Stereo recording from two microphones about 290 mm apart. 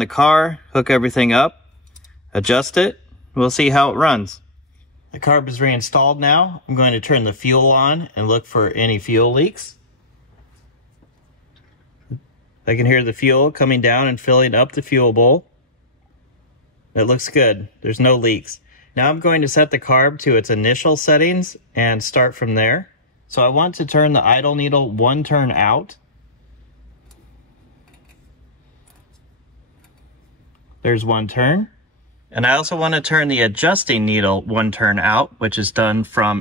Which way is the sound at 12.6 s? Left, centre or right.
Left.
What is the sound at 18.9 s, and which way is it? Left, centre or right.
Speech, left.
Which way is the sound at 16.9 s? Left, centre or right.
Left.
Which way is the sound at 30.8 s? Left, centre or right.
Left.